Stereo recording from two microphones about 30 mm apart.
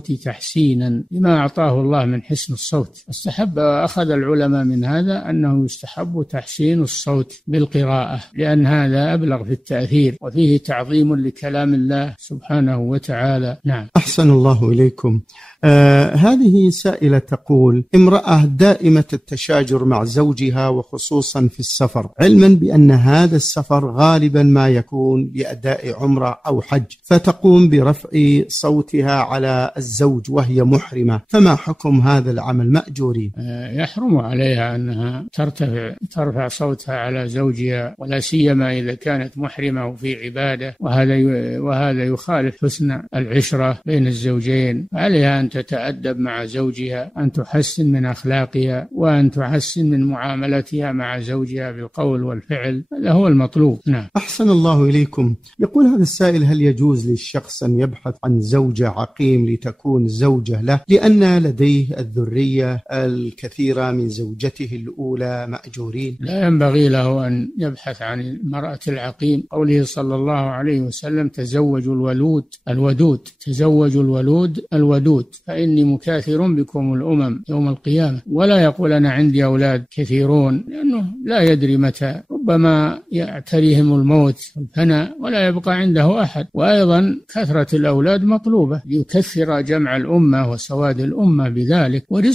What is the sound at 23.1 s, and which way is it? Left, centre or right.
A man's voice, centre.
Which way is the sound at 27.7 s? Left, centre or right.
Centre.